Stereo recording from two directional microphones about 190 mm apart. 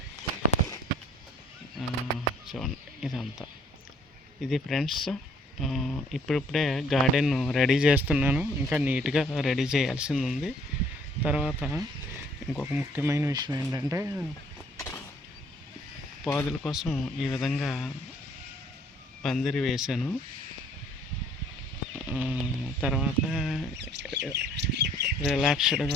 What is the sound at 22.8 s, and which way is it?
Speech, centre (ahead or behind).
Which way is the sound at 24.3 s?
60° right (ahead or behind).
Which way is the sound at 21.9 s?
5° right (ahead or behind).